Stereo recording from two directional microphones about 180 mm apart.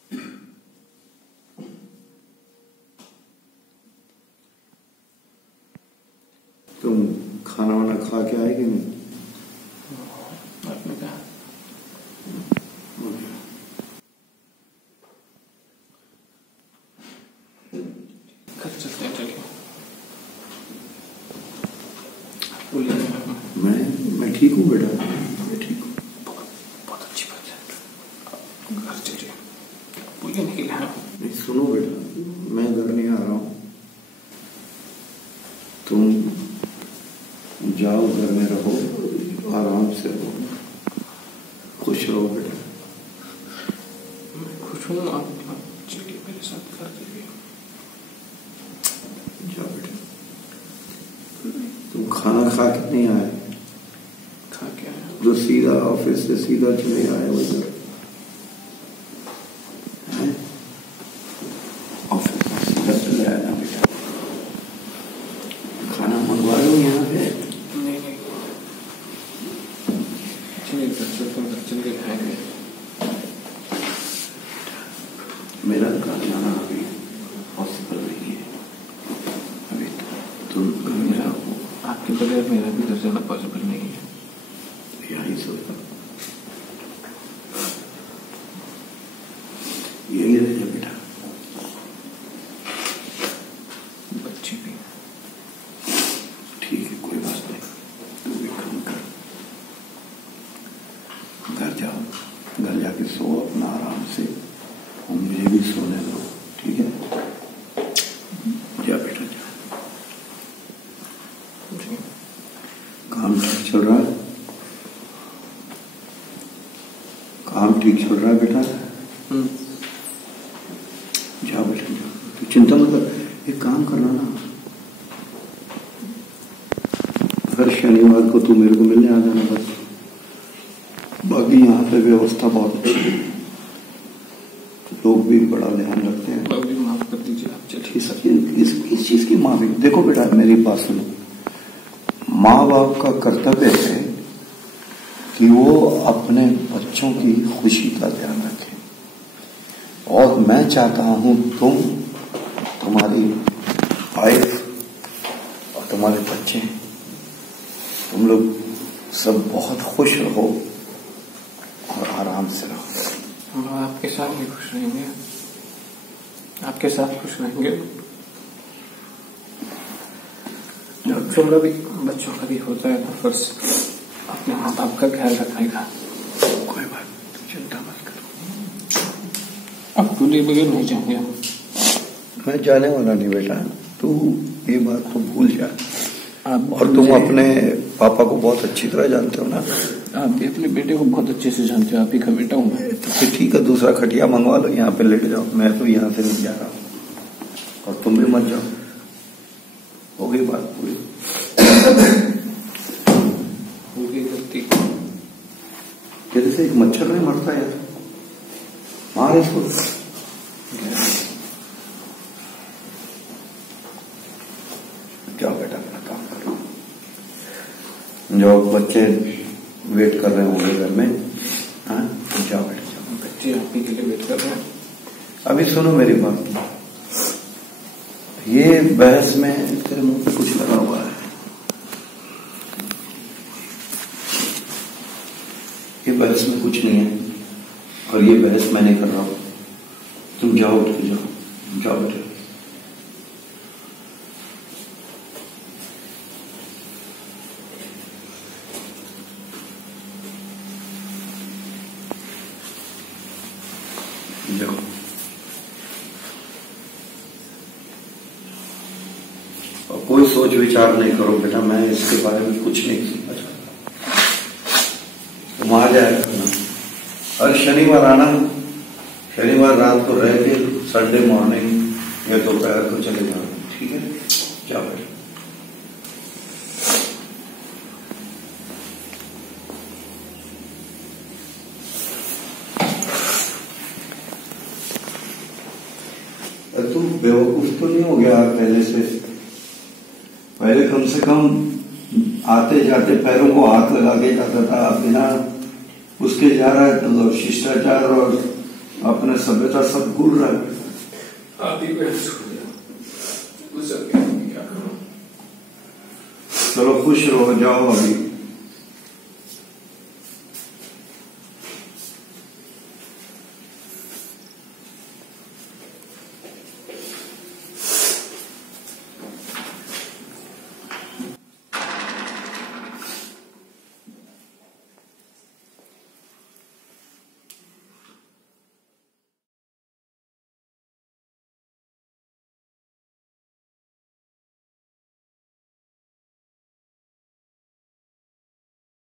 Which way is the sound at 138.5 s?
20° left (ahead or behind).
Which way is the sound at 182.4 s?
5° left (ahead or behind).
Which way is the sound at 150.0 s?
25° left (ahead or behind).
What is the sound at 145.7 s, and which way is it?
A man's voice, 25° left (ahead or behind).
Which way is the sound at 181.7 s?
Centre (ahead or behind).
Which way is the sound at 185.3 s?
5° left (ahead or behind).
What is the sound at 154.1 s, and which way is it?
Speech, 15° left (ahead or behind).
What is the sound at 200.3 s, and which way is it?
A man's voice, 10° left (ahead or behind).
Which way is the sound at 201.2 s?
10° right (ahead or behind).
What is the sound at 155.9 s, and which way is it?
Speech, 15° left (ahead or behind).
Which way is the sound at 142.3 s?
20° left (ahead or behind).